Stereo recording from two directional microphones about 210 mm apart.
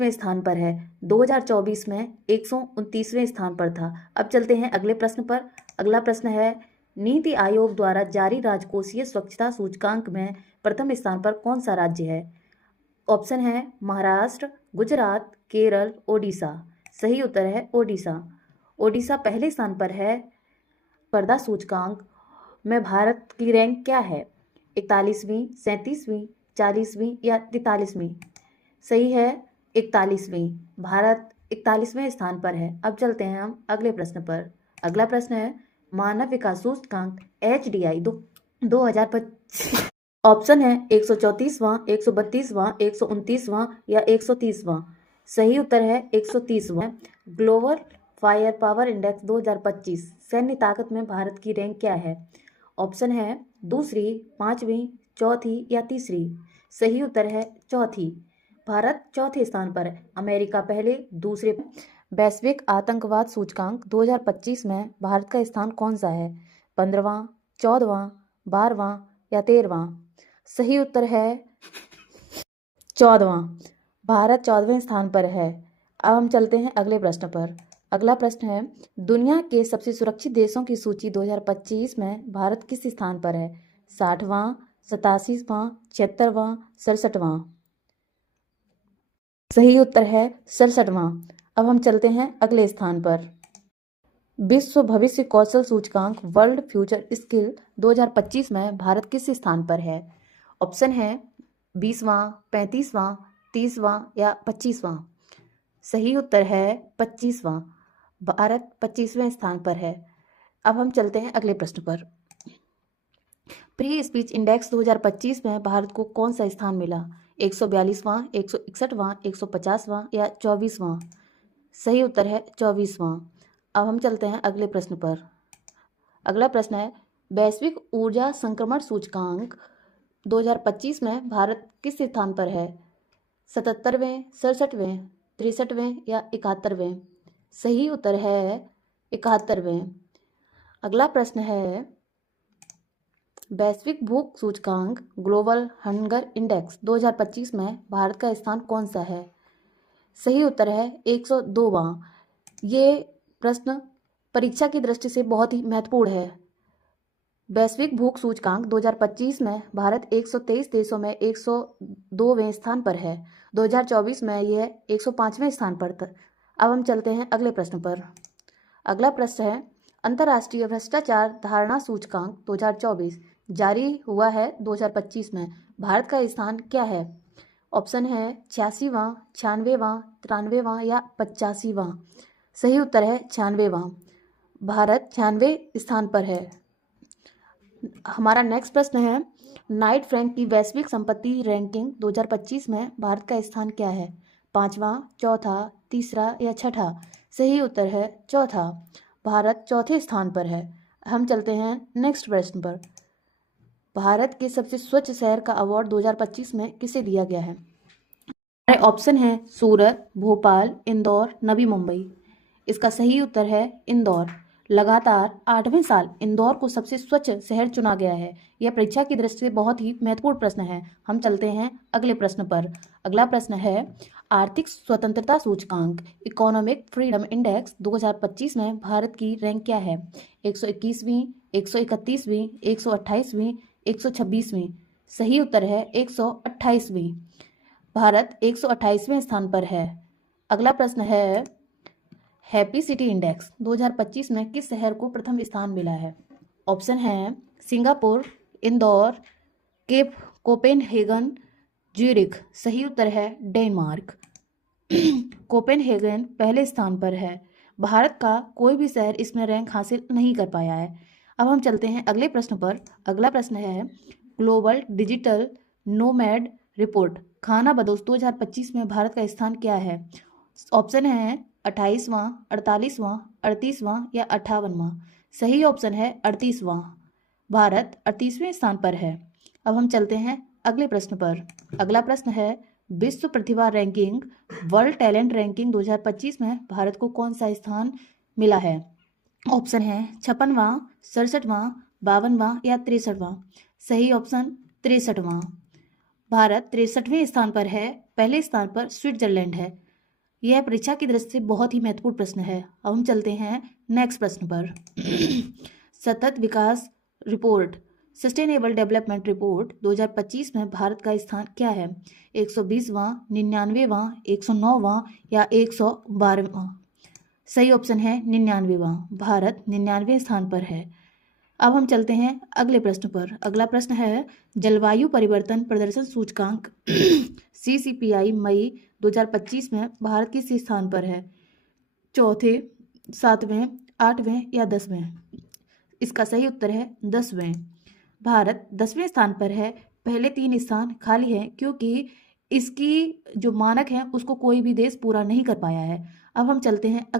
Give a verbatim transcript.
स्थान पर है, दो हज़ार चौबीस में एक सौ उनतीसवें स्थान पर था। अब चलते हैं अगले प्रश्न पर। अगला प्रश्न है, नीति आयोग द्वारा जारी राजकोषीय स्वच्छता सूचकांक में प्रथम स्थान पर कौन सा राज्य है? ऑप्शन है महाराष्ट्र, गुजरात, केरल, ओडिशा। सही उत्तर है ओडिशा। ओडिशा पहले स्थान पर है। स्पर्धा सूचकांक में भारत की रैंक क्या है? इकतालीसवीं, सैंतीसवीं, चालीसवीं या तैंतालीसवीं? सही है इकतालीसवीं। भारत इकतालीसवें स्थान पर है। अब चलते हैं हम अगले प्रश्न पर। अगला प्रश्न है, मानव विकास सूचकांक एच डी आई दो दो हजार पच्चीस। ऑप्शन है एक सौ चौंतीसवां, एक सौ बत्तीसवां, एक सौ उनतीसवां या एक सौ तीसवां। सही उत्तर है एक सौ तीसवां। ग्लोबल फायर पावर इंडेक्स दो हज़ार पच्चीस सैन्य ताकत में भारत की रैंक क्या है? ऑप्शन है दूसरी, पांचवी, चौथी या तीसरी। सही उत्तर है चौथी। भारत चौथे स्थान पर है। अमेरिका पहले, दूसरे। वैश्विक आतंकवाद सूचकांक दो हज़ार पच्चीस में भारत का स्थान कौन सा है? पंद्रहवां, चौदहवां, बारहवां या तेरहवां? सही उत्तर है चौदहवां। भारत चौदहवें स्थान पर है। अब हम चलते हैं अगले प्रश्न पर। अगला प्रश्न है, दुनिया के सबसे सुरक्षित देशों की सूची दो हज़ार पच्चीस में भारत किस स्थान पर है? साठवां, सतासीवां, छिहत्तरवां, सड़सठवां? सही उत्तर है सड़सठवां। अब हम चलते हैं अगले स्थान पर। विश्व भविष्य कौशल सूचकांक वर्ल्ड फ्यूचर स्किल दो हज़ार पच्चीस में भारत किस स्थान पर है? ऑप्शन है बीसवां, पैंतीसवां, तीसवां या पच्चीसवां? सही उत्तर है पच्चीसवां। भारत पच्चीसवें स्थान पर है। अब हम चलते हैं अगले प्रश्न पर। प्री स्पीच इंडेक्स दो हज़ार पच्चीस में भारत को कौन सा स्थान मिला? एक सौ बयालीसवां, एक सौ इकसठवां, एक सौ पचासवां या चौबीसवां? सही उत्तर है चौबीसवां। अब हम चलते हैं अगले प्रश्न पर। अगला प्रश्न है, वैश्विक ऊर्जा संक्रमण सूचकांक दो हज़ार पच्चीस में भारत किस स्थान पर है? सतहत्तरवें, सड़सठवें, तिरसठवें या इकहत्तरवें? सही उत्तर है इकहत्तरवें। अगला प्रश्न है, वैश्विक भूख सूचकांक ग्लोबल हंगर इंडेक्स दो हज़ार पच्चीस में भारत का स्थान कौन सा है? सही उत्तर है एक सौ दोवां। ये प्रश्न परीक्षा की दृष्टि से बहुत ही महत्वपूर्ण है। वैश्विक भूख सूचकांक दो हज़ार पच्चीस में भारत एक सौ तेईस देशों में एक सौ दोवें स्थान पर है। दो हज़ार चौबीस में यह एक सौ पाँचवें स्थान पर था। अब हम चलते हैं अगले प्रश्न पर। अगला प्रश्न है, अंतर्राष्ट्रीय भ्रष्टाचार धारणा सूचकांक दो हज़ार चौबीस जारी हुआ है दो हज़ार पच्चीस में भारत का स्थान क्या है? ऑप्शन है छियासीवां, छियानवेवां, तिरानवेवां या पचासीवां? सही उत्तर है छियानवेवां। भारत छियानवे स्थान पर है। हमारा नेक्स्ट प्रश्न है, नाइट फ्रैंक की वैश्विक संपत्ति रैंकिंग दो हज़ार पच्चीस में भारत का स्थान क्या है? पांचवा, चौथा, तीसरा या छठा? सही उत्तर है चौथा, भारत चौथे स्थान पर है। हम चलते हैं नेक्स्ट प्रश्न पर। भारत के सबसे स्वच्छ शहर का अवार्ड दो हज़ार पच्चीस में किसे दिया गया है? हमारे ऑप्शन है सूरत, भोपाल, इंदौर, नवी मुंबई। इसका सही उत्तर है इंदौर। लगातार आठवें साल इंदौर को सबसे स्वच्छ शहर चुना गया है। यह परीक्षा की दृष्टि से बहुत ही महत्वपूर्ण प्रश्न है। हम चलते हैं अगले प्रश्न पर। अगला प्रश्न है, आर्थिक स्वतंत्रता सूचकांक इकोनॉमिक फ्रीडम इंडेक्स दो हज़ार पच्चीस में भारत की रैंक क्या है? एक सौ इक्कीसवीं, एक सौ इकतीसवीं, एक सौ अट्ठाईसवीं, एक सौ छब्बीसवीं? सही उत्तर है एक सौ अट्ठाईसवीं। भारत एक सौ अट्ठाईसवें स्थान पर है। अगला प्रश्न है, हैप्पी सिटी इंडेक्स दो हज़ार पच्चीस में किस शहर को प्रथम स्थान मिला है? ऑप्शन है Singapore, Indore, cap Copenhagen, Zurich. सही उत्तर है डेनमार्क। कोपेनहेगन पहले स्थान पर है। भारत का कोई भी शहर इसमें रैंक हासिल नहीं कर पाया है। अब हम चलते हैं अगले प्रश्न पर। अगला प्रश्न है, ग्लोबल डिजिटल नोमैड रिपोर्ट खाना बदोश दो हज़ार पच्चीस में भारत का स्थान क्या है? ऑप्शन है अट्ठाईसवां, अड़तालीसवां, अड़तीसवां या अट्ठावनवां? सही ऑप्शन है अड़तीसवां। भारत अड़तीसवें स्थान पर है। अब हम चलते हैं अगले प्रश्न पर। अगला प्रश्न है, विश्व प्रतिभा रैंकिंग वर्ल्ड टैलेंट रैंकिंग दो हज़ार पच्चीस में भारत को कौन सा स्थान मिला है? ऑप्शन है छप्पनवां, सड़सठवां, बावनवां या तिरसठवां? सही ऑप्शन तिरसठवां। भारत तिरसठवें स्थान पर है। पहले स्थान पर स्विट्जरलैंड है। यह परीक्षा की दृष्टि से बहुत ही महत्वपूर्ण प्रश्न है। अब हम चलते हैं नेक्स्ट प्रश्न पर। सतत विकास रिपोर्ट सस्टेनेबल डेवलपमेंट रिपोर्ट दो हज़ार पच्चीस में भारत का स्थान क्या है? एक सौ बीसवां, निन्यानवेवां, एक सौ नौवां या एक सौ बारहवां? सही ऑप्शन है निन्यानवेवां। भारत निन्यानवे स्थान पर है। अब हम चलते हैं अगले प्रश्न पर। अगला प्रश्न है, जलवायु परिवर्तन प्रदर्शन सूचकांक सी सी पी आई मई दो हज़ार पच्चीस में भारत किस स्थान पर है? चौथे, सातवें, आठवें या दसवें? इसका सही उत्तर है दसवें। भारत दसवें स्थान पर है। पहले तीन स्थान खाली हैं क्योंकि इसकी जो मानक है उसको कोई भी देश पूरा नहीं कर पाया है। अब हम चलते हैं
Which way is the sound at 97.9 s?
35° right (ahead or behind).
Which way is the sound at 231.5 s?
25° right (ahead or behind).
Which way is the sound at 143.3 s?
25° right (ahead or behind).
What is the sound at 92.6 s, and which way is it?
A woman's voice, 25° right (ahead or behind).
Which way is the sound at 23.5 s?
15° right (ahead or behind).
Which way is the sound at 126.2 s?
30° right (ahead or behind).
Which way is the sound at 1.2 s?
15° right (ahead or behind).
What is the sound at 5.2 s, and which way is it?
Speech, 55° right (ahead or behind).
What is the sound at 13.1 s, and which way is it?
A woman's voice, 10° right (ahead or behind).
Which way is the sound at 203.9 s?
25° right (ahead or behind).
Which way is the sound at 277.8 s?
35° right (ahead or behind).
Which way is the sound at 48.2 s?
15° right (ahead or behind).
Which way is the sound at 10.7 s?
10° right (ahead or behind).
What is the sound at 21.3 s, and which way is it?
A woman's voice, 15° right (ahead or behind).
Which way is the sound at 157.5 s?
20° right (ahead or behind).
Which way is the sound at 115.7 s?
30° right (ahead or behind).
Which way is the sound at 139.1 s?
25° right (ahead or behind).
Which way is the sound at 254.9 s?
30° right (ahead or behind).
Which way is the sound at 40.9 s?
15° right (ahead or behind).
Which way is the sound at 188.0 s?
20° right (ahead or behind).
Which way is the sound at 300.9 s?
40° right (ahead or behind).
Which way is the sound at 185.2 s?
20° right (ahead or behind).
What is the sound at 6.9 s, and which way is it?
A woman's voice, 10° right (ahead or behind).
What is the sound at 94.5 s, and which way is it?
A woman's voice, 25° right (ahead or behind).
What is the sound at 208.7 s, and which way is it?
A woman's voice, 35° right (ahead or behind).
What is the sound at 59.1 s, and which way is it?
A woman's voice, 15° right (ahead or behind).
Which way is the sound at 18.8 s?
15° right (ahead or behind).